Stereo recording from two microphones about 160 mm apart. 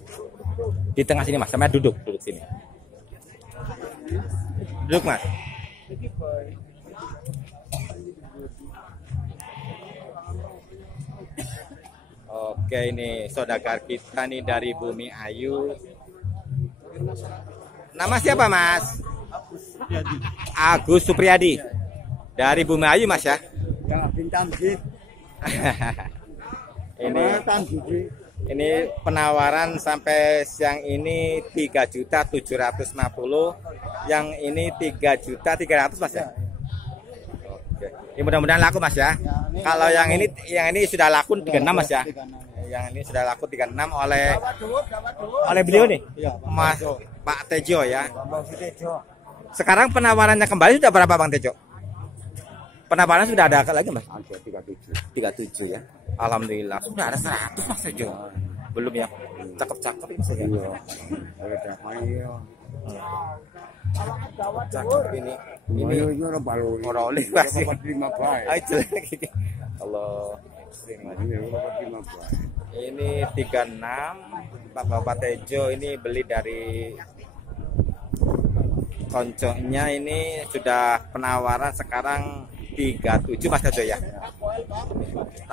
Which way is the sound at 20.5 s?
5° right (ahead or behind).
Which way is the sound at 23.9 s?
60° right (ahead or behind).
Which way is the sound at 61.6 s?
60° right (ahead or behind).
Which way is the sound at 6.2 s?
65° left (ahead or behind).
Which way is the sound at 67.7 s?
65° right (ahead or behind).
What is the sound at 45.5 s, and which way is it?
A man's voice, 15° left (ahead or behind).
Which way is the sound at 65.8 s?
60° right (ahead or behind).